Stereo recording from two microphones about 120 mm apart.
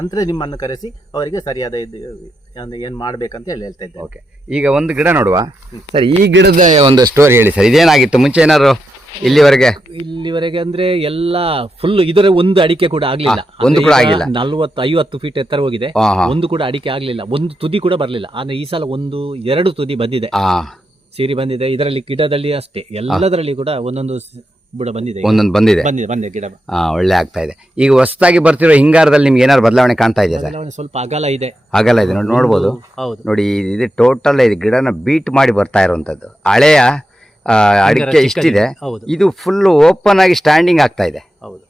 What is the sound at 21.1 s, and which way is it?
A man's voice, 55° right (ahead or behind).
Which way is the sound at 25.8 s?
90° right.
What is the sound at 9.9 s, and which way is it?
Speech, 40° right (ahead or behind).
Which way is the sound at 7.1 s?
20° right (ahead or behind).